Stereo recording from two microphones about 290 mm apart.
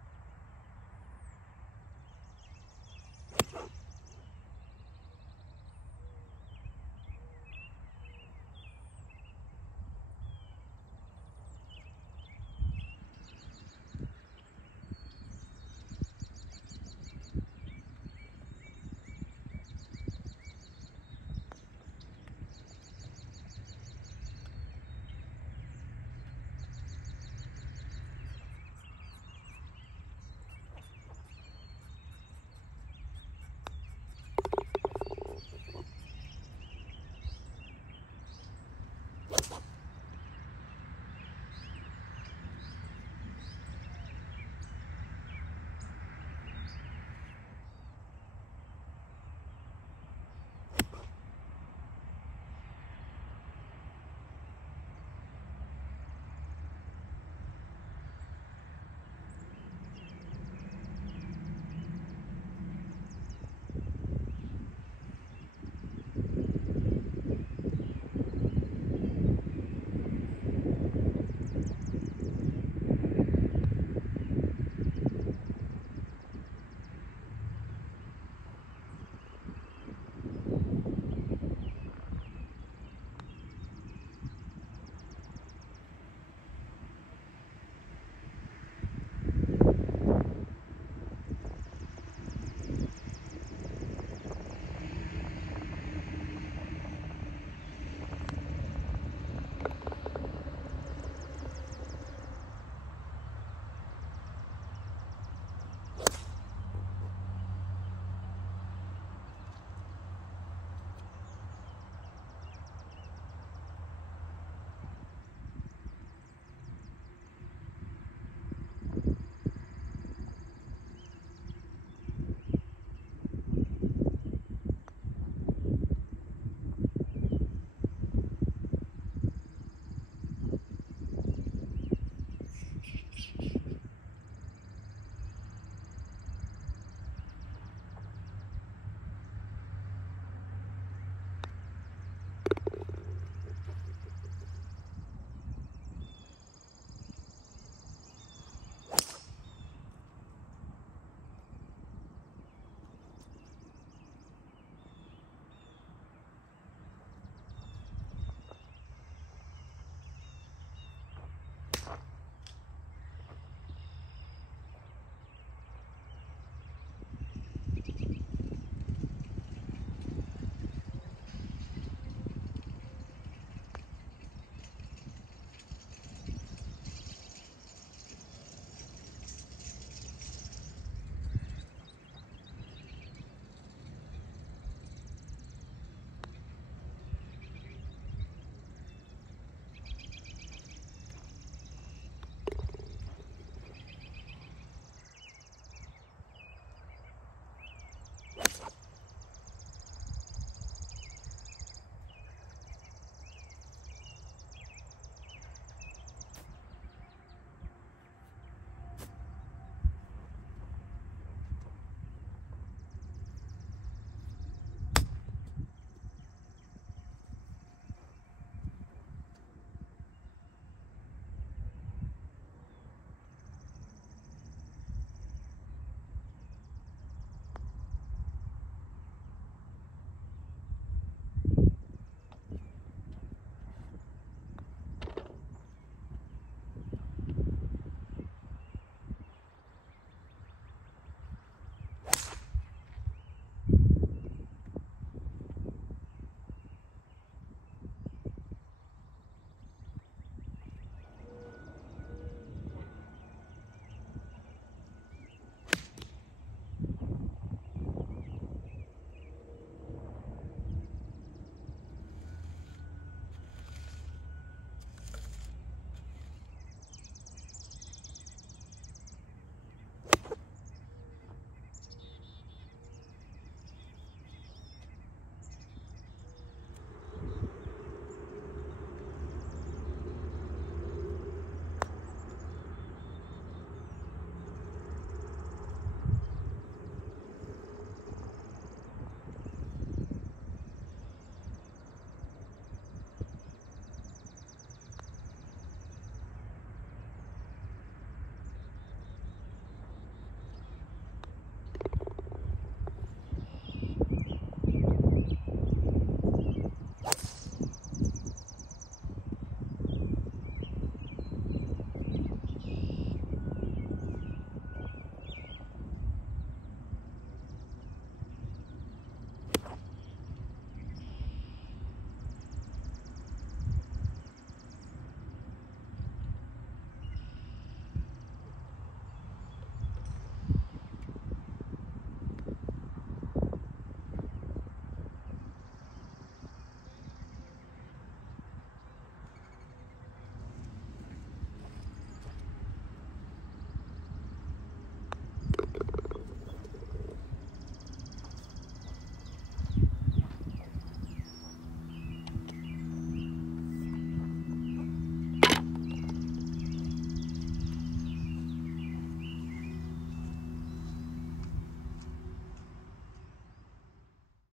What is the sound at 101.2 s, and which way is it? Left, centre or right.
Vehicle, right.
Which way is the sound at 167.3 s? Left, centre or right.
Left.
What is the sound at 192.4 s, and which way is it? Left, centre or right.
Stomach rumble, centre.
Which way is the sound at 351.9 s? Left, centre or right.
Centre.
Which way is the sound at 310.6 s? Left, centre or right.
Centre.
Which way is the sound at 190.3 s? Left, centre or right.
Centre.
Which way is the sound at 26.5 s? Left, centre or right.
Centre.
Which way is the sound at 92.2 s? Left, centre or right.
Right.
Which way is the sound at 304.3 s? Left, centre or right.
Centre.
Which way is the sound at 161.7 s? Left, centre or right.
Centre.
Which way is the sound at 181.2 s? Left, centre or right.
Right.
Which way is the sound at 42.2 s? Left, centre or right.
Right.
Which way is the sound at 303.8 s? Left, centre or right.
Left.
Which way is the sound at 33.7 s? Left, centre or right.
Centre.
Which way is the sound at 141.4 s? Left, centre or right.
Centre.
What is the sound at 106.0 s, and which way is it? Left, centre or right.
Whip, centre.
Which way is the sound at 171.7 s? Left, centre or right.
Left.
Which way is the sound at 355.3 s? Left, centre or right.
Centre.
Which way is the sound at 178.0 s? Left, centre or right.
Left.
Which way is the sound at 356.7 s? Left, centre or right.
Centre.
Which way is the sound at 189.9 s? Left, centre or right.
Right.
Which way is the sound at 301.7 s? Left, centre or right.
Centre.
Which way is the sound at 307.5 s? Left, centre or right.
Centre.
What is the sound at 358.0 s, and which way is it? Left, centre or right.
Music, centre.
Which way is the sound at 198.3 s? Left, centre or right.
Centre.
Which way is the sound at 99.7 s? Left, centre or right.
Centre.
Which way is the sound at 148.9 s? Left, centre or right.
Centre.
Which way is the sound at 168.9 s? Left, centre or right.
Left.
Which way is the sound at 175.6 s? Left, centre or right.
Left.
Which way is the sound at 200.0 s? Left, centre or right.
Right.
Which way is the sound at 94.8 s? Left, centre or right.
Left.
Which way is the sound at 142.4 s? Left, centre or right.
Centre.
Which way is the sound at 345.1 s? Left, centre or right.
Centre.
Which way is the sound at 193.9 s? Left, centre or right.
Right.